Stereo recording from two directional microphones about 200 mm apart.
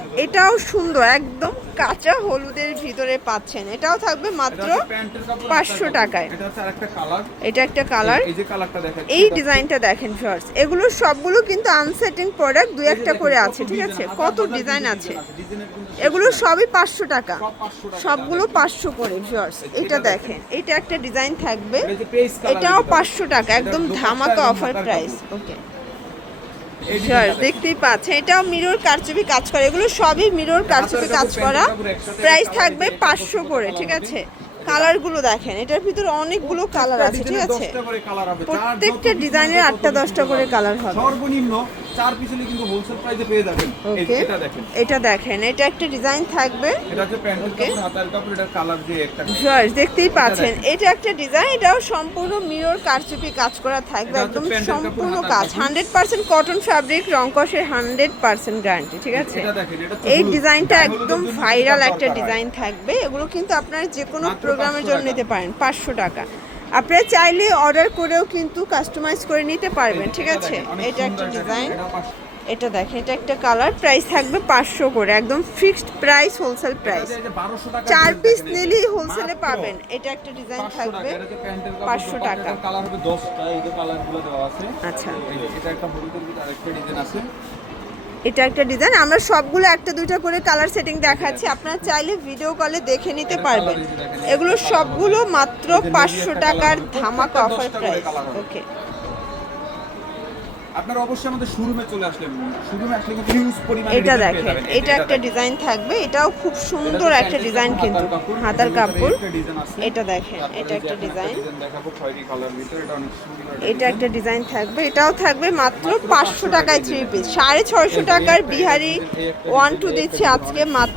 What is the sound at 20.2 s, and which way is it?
Speech, 10° right (ahead or behind).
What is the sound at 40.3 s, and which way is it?
A woman's voice, 10° right (ahead or behind).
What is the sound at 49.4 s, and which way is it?
A woman's voice, 10° right (ahead or behind).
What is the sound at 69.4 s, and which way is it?
A woman's voice, 5° right (ahead or behind).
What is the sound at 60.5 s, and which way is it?
A woman's voice, 10° right (ahead or behind).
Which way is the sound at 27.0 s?
5° right (ahead or behind).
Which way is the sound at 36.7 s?
15° left (ahead or behind).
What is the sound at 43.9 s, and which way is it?
A woman's voice, 20° right (ahead or behind).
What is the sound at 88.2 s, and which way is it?
Speech, 10° right (ahead or behind).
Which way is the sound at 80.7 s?
5° right (ahead or behind).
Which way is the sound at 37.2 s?
Centre (ahead or behind).